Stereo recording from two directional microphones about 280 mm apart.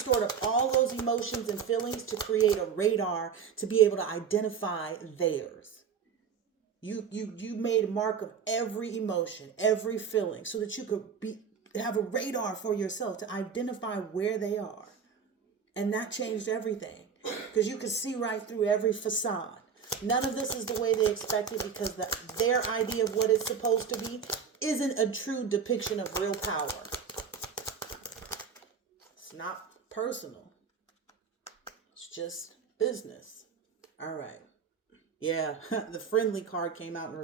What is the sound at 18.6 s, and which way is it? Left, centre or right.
Speech, left.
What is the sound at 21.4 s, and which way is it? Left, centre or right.
Speech, centre.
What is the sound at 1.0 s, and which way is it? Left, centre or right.
Speech, left.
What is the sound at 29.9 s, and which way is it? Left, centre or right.
Speech, left.